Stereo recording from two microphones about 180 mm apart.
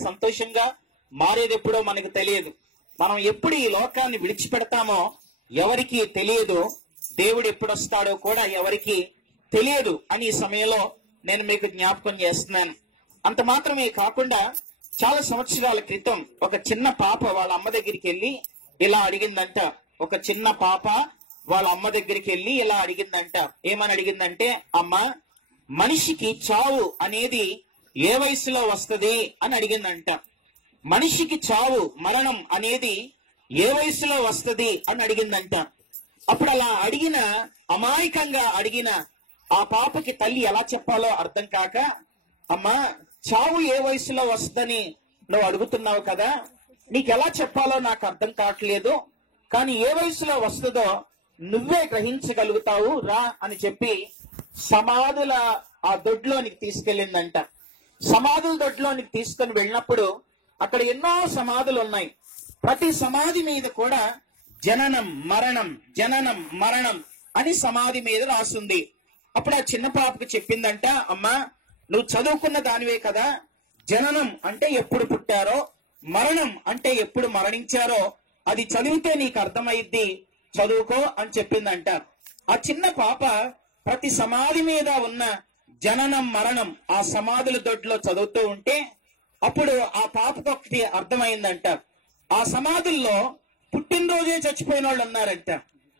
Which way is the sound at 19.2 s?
35° right (ahead or behind).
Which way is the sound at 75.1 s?
35° right (ahead or behind).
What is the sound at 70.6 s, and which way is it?
Speech, 55° right (ahead or behind).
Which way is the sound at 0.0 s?
35° right (ahead or behind).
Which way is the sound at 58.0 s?
30° right (ahead or behind).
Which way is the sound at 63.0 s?
45° right (ahead or behind).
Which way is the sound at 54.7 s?
45° right (ahead or behind).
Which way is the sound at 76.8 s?
40° right (ahead or behind).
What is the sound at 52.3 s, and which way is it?
A man's voice, 40° right (ahead or behind).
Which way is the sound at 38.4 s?
40° right (ahead or behind).